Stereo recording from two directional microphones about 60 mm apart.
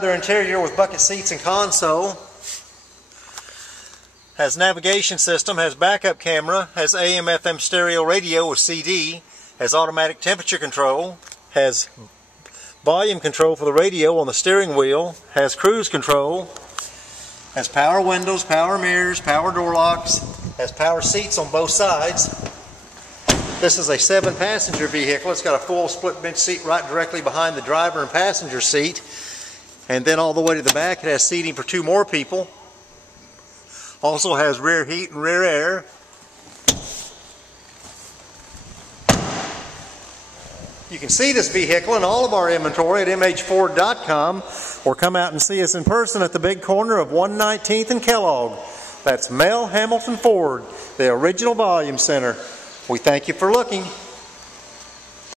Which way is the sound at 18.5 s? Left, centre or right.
Centre.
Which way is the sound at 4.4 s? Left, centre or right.
Centre.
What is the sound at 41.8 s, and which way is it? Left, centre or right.
A man's voice, centre.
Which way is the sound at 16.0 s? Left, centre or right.
Centre.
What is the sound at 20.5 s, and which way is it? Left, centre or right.
A man's voice, left.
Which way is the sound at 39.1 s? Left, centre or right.
Centre.